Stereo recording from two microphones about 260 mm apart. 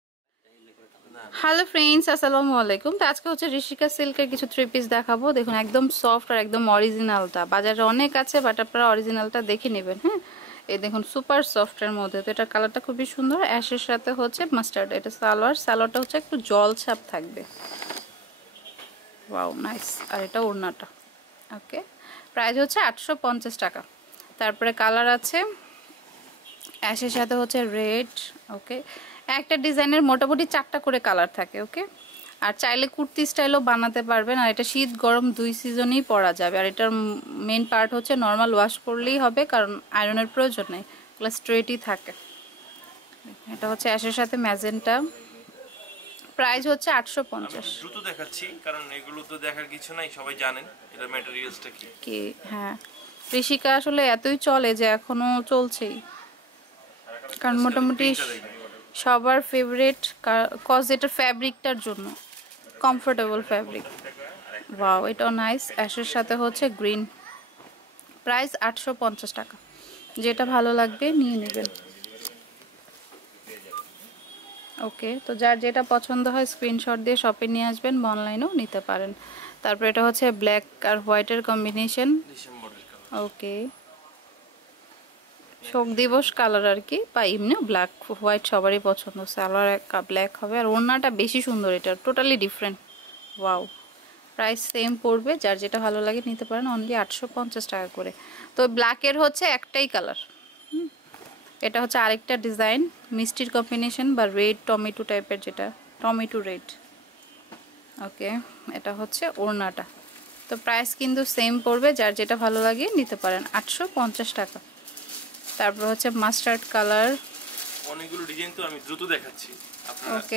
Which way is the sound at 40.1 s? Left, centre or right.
Centre.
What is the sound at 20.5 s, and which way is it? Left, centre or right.
Speech, centre.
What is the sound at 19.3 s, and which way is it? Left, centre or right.
Speech, centre.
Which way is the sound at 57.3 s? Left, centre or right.
Centre.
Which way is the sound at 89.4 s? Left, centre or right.
Centre.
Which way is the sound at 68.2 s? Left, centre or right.
Centre.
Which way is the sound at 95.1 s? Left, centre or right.
Centre.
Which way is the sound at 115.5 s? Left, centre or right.
Centre.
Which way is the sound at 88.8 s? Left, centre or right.
Left.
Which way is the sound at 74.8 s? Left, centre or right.
Centre.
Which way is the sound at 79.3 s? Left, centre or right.
Centre.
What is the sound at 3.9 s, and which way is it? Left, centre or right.
Speech, centre.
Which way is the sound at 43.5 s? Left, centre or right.
Centre.